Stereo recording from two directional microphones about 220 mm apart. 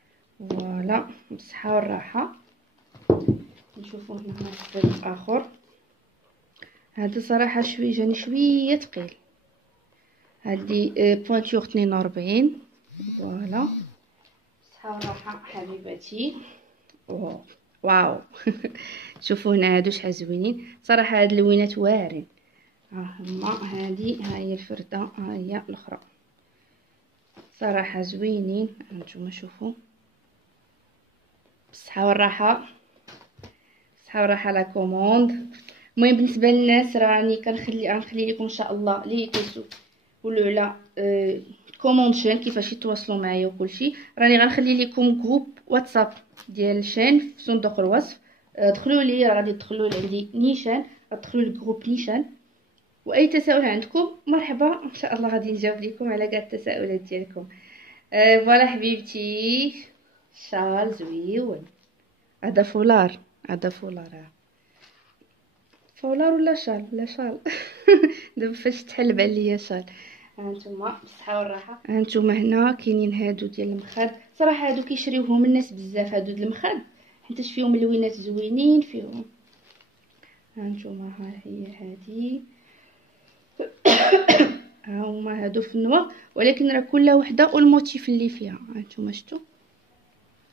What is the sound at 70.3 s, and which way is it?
Speech, 30° right (ahead or behind).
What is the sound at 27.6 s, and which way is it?
A woman's voice, 40° right (ahead or behind).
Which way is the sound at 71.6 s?
45° right (ahead or behind).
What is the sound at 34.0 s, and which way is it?
Speech, 40° right (ahead or behind).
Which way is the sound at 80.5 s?
35° right (ahead or behind).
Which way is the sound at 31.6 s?
40° right (ahead or behind).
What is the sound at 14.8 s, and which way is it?
Speech, 20° right (ahead or behind).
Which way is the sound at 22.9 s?
35° right (ahead or behind).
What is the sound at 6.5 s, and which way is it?
Speech, 40° right (ahead or behind).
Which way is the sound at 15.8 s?
30° right (ahead or behind).